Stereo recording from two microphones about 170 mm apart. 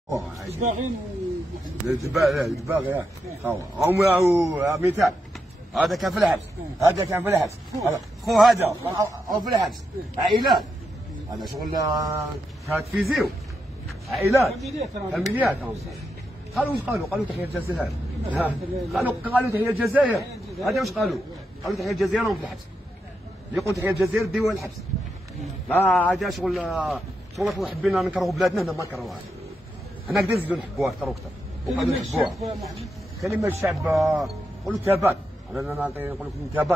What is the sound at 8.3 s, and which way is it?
A man's voice, centre (ahead or behind).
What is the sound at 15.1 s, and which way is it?
A man's voice, centre (ahead or behind).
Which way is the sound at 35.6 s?
15° right (ahead or behind).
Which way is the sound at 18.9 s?
10° right (ahead or behind).